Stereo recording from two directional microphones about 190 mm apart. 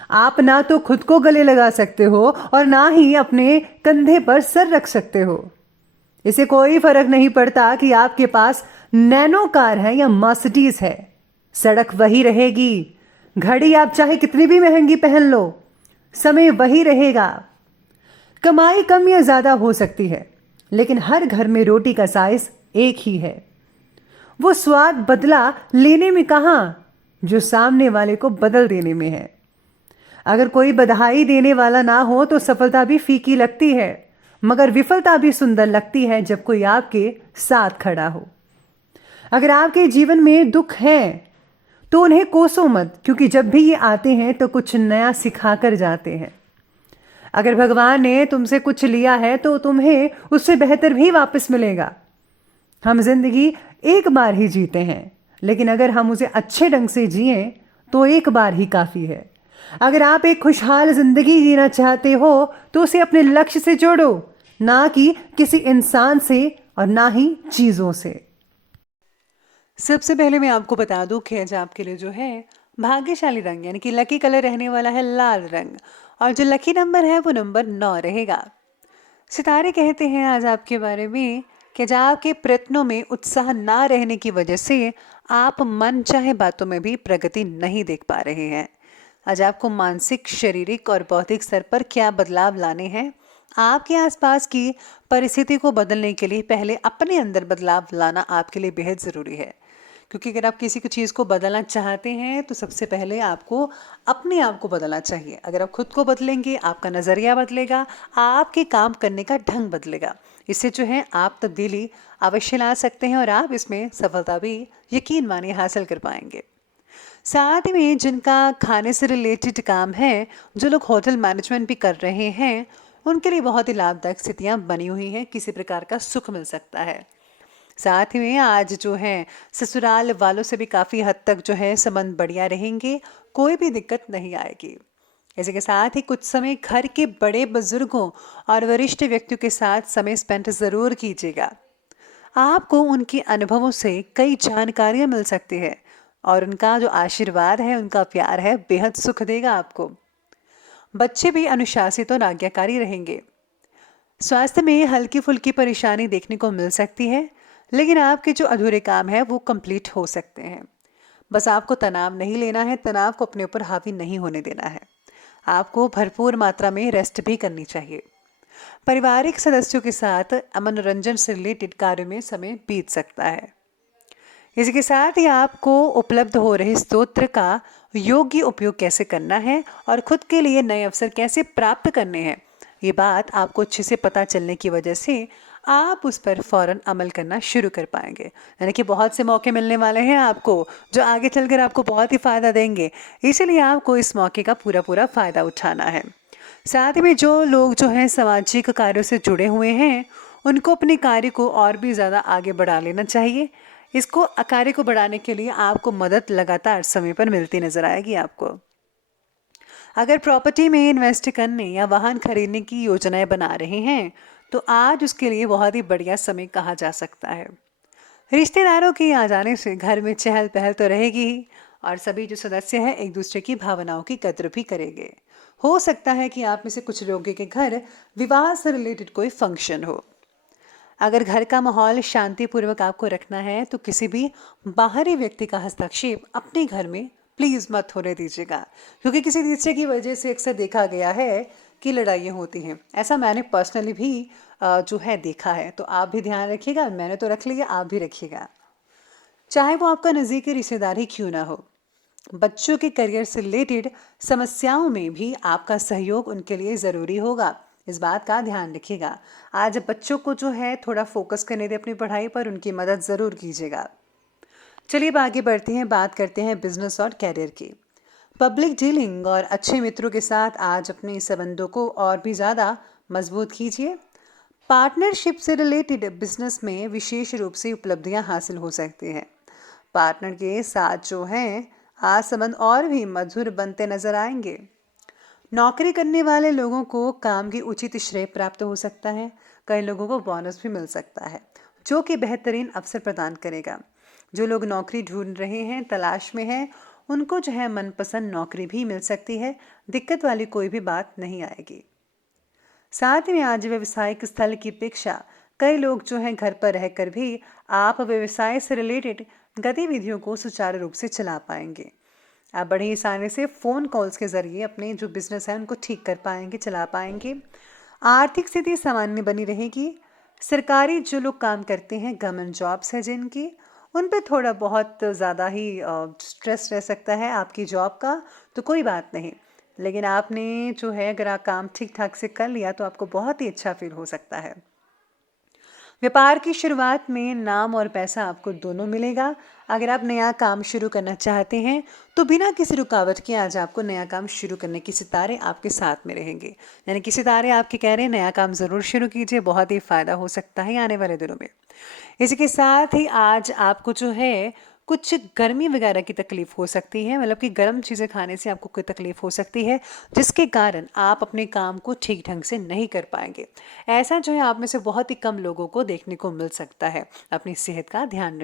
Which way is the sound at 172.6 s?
40° left (ahead or behind).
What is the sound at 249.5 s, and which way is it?
A woman's voice, 20° left (ahead or behind).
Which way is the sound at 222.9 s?
30° left (ahead or behind).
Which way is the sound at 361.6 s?
25° left (ahead or behind).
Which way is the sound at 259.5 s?
15° left (ahead or behind).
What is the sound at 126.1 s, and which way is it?
A woman's voice, 40° left (ahead or behind).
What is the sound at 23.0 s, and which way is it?
A woman's voice, 20° right (ahead or behind).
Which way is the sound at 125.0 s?
20° left (ahead or behind).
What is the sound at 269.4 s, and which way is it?
A woman's voice, 20° left (ahead or behind).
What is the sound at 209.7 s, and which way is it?
A woman's voice, 45° left (ahead or behind).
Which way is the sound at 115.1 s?
40° left (ahead or behind).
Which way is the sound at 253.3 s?
35° left (ahead or behind).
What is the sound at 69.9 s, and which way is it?
A woman's voice, 35° left (ahead or behind).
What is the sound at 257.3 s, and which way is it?
A woman's voice, 25° left (ahead or behind).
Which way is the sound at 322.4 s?
15° left (ahead or behind).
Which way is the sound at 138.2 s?
35° left (ahead or behind).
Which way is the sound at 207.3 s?
50° left (ahead or behind).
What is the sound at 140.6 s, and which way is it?
Speech, 25° left (ahead or behind).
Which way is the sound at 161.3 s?
30° left (ahead or behind).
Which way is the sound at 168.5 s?
40° left (ahead or behind).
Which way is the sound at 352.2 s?
30° left (ahead or behind).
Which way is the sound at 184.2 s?
40° left (ahead or behind).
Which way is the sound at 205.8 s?
50° left (ahead or behind).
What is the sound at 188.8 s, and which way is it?
Speech, 25° left (ahead or behind).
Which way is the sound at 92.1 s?
40° left (ahead or behind).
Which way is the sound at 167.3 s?
25° left (ahead or behind).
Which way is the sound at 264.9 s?
10° left (ahead or behind).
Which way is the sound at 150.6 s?
30° left (ahead or behind).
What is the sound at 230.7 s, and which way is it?
A woman's voice, 45° left (ahead or behind).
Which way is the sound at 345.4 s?
30° left (ahead or behind).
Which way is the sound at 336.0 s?
5° left (ahead or behind).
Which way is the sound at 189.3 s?
40° left (ahead or behind).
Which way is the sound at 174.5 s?
45° left (ahead or behind).